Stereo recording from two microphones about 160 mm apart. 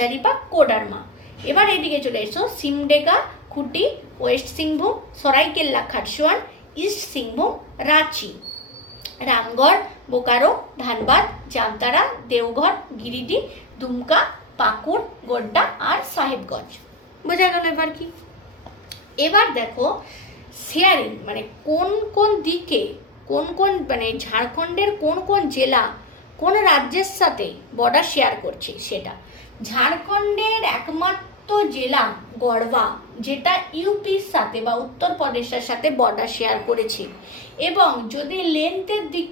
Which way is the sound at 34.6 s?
50° left (ahead or behind).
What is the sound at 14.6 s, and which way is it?
A woman's voice, 40° left (ahead or behind).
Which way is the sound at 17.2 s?
60° left (ahead or behind).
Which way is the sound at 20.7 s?
55° left (ahead or behind).